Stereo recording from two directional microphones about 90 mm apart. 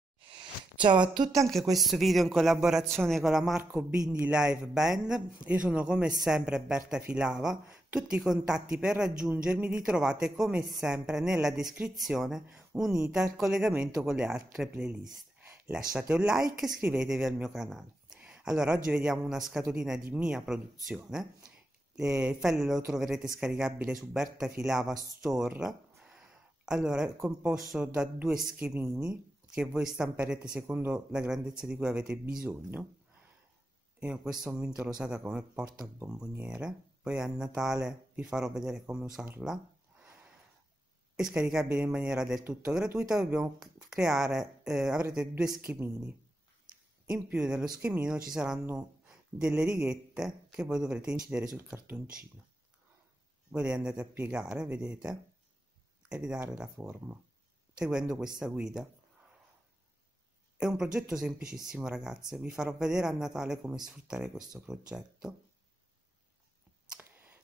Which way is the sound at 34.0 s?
10° right (ahead or behind).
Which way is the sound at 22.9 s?
5° right (ahead or behind).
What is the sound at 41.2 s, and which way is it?
Speech, 5° right (ahead or behind).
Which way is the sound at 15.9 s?
10° right (ahead or behind).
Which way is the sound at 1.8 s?
Centre (ahead or behind).